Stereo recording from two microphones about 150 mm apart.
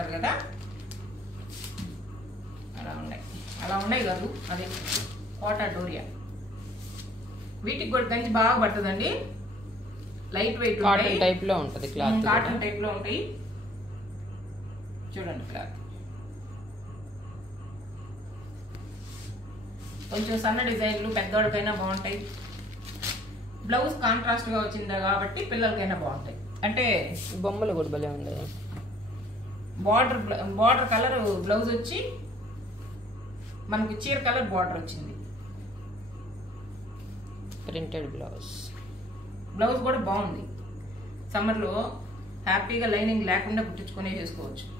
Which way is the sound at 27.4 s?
Centre (ahead or behind).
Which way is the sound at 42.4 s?
25° right (ahead or behind).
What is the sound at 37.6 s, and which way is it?
Speech, centre (ahead or behind).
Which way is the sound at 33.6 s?
35° right (ahead or behind).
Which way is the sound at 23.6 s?
30° right (ahead or behind).